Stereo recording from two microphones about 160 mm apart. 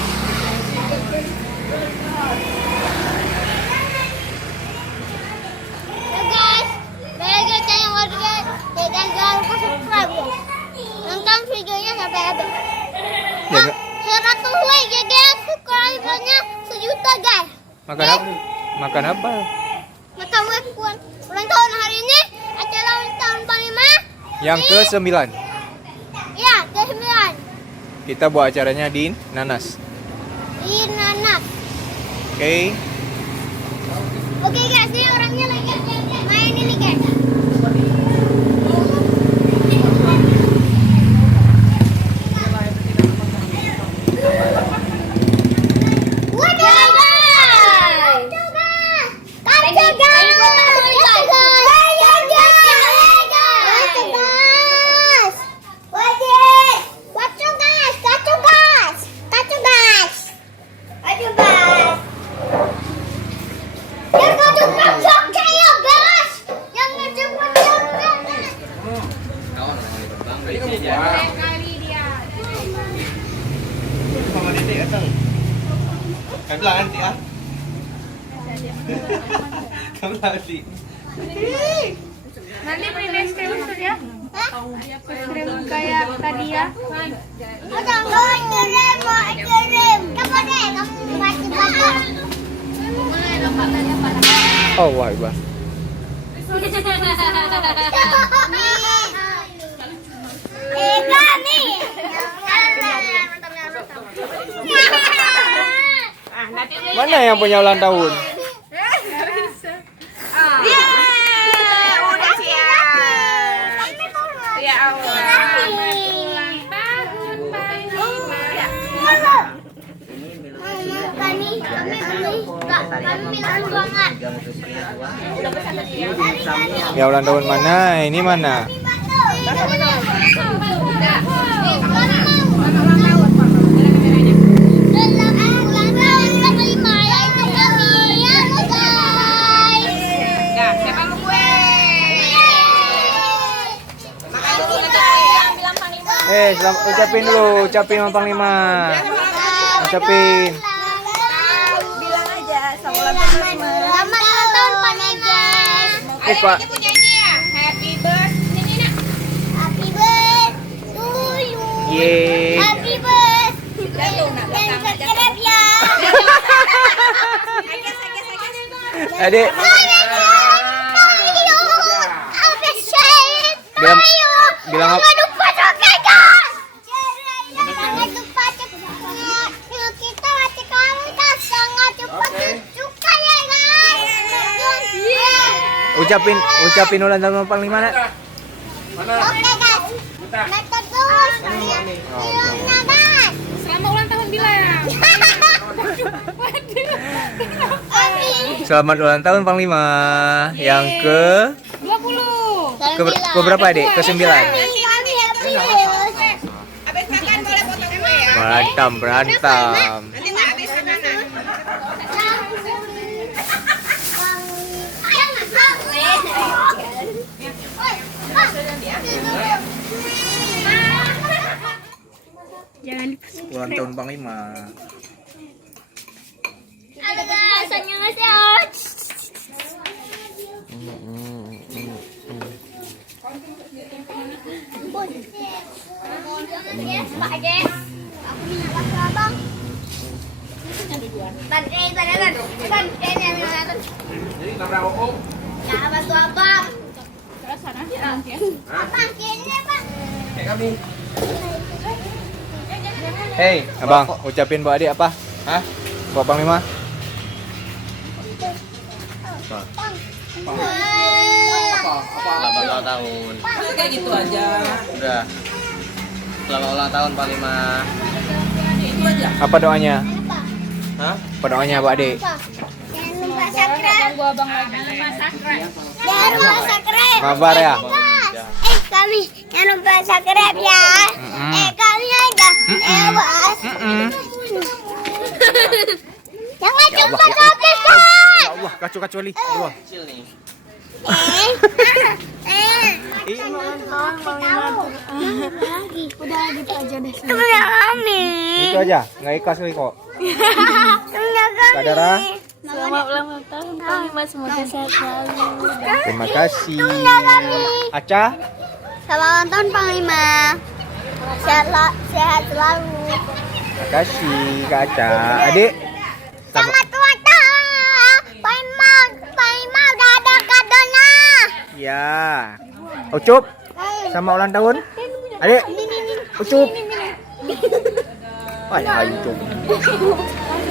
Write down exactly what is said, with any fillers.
guys, balik tayong order. Tegan gawin ko subscribe guys. Nonton videonya sampai habis. Bang, seratus like ya guys. Subscribernya sejuta guys. Makan apa? Makan apa? Makan webkuan. Ulang tahun hari ini acara ulang tahun Panglima yang ke sembilan. Ya, ke sembilan. Kita buat acaranya di Nanas. Di Nanas. Oke. Okay. Oke okay, guys, ini orangnya lagi main ini guys. Kabla nanti ah. Kabla nanti. Nanti beli es krim tuh ya. Es krim kayak tadi ya. Ada mau kirim, mau kirim. Kamu deh, kamu masih bakal. Mulai lompatannya pada. Oh wah bah. Eh kami. Mana yang punya ulang tahun? Ya, udah siap. Ya Allah. Ulang tahun Panglima. Kami, kami belum, kami bilang banget. Ya ulang tahun mana? Ini mana? Eh, selamat ucapin dulu, ucapin sama Panglima. Ucapin. Bilang aja selamat Panglima. Selamat ulang tahun Panglima. Eh, Pak. Ini punyanya ya. Happy birthday. Ini nak. Happy birthday to you. Yeay. Happy birthday. Dan subscribe ya. Adik. Bilang, bilang apa? Jangan lupa subscribe. Jangan lupa subscribe. Kita masih kami jangan lupa subscribe ya guys. Ucapin, ucapin ulang tahun paling mana? Mana? Oke guys. Nonton terus. Filmnya guys. Selamat ulang tahun Bilang. Selamat ulang tahun Panglima yang ke dua puluh. Ke, ke berapa Dek? Ke sembilan. Habis makan boleh potong kue ya. Berantem, berantem. Nanti tak habis makanan. Jangan lupa ulang tahun Panglima. Halo guys, annyeonghaseyo. Aku minta waktu abang. Tan, eh, tan, tan, tan, eh, tan. Jadi nabrak om. Nah, bantu abang. Terus sana ya. Abang, kini bang. Eh kami. Hei, abang, ucapin buat adik apa? Hah? Buat Panglima? Apa? Apa? Selamat ulang tahun. Kayak gitu aja. Udah. Selamat ulang tahun Panglima. Itu aja. Apa doanya? Hah? Apa doanya Pak Adik? Jangan lupa subscribe. Gua Abang lagi lupa subscribe. Jangan lupa subscribe. Kabar ya? Eh kami jangan lupa subscribe ya. Eh kami aja. Eh bos. Jangan lupa subscribe. Ya Allah, kacau-kacau li. Dua. Kecil nih. Eh. Eh. Iya nonton Panglima. Udah gitu aja deh. Temennya kami. Itu aja, nggak ikhlas kali kok. Temennya kami. Saudara. Selamat ulang tahun Panglima, semoga sehat selalu. Terima kasih. Temennya kami. Aca. Selamat ulang tahun Panglima. Sehat sehat selalu. Terima kasih Kak Aca. Adik. Selamat ulang tahun Panglima. Panglima udah ada kadonya. Ya. Ucup. Sama ulang tahun. Adik. Ucup. Ay, ay, Ucup.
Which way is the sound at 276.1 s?
30° left (ahead or behind).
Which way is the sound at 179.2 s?
5° right (ahead or behind).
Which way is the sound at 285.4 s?
50° right (ahead or behind).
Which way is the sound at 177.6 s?
5° right (ahead or behind).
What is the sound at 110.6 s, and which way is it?
Baby cry, 20° left (ahead or behind).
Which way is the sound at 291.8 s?
80° left.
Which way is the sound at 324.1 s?
20° left (ahead or behind).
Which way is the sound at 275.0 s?
90° left.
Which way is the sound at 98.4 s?
40° right (ahead or behind).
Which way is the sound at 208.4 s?
5° right (ahead or behind).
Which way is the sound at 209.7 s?
70° left (ahead or behind).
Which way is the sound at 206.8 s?
40° left (ahead or behind).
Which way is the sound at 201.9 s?
55° left (ahead or behind).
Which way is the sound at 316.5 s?
5° left (ahead or behind).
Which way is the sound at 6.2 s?
30° right (ahead or behind).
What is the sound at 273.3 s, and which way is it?
Children playing, 60° left (ahead or behind).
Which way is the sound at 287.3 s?
5° left (ahead or behind).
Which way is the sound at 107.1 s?
Centre (ahead or behind).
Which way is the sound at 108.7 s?
75° left (ahead or behind).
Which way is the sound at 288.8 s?
5° left (ahead or behind).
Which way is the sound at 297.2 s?
5° left (ahead or behind).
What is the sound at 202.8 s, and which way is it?
Speech, centre (ahead or behind).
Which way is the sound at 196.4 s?
55° left (ahead or behind).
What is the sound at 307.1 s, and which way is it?
Child singing, 15° left (ahead or behind).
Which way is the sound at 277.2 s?
10° right (ahead or behind).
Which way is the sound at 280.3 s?
Centre (ahead or behind).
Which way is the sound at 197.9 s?
30° right (ahead or behind).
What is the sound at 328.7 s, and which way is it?
Speech, 25° left (ahead or behind).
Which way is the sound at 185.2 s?
10° right (ahead or behind).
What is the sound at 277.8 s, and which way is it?
Children playing, 20° right (ahead or behind).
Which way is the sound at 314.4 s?
15° left (ahead or behind).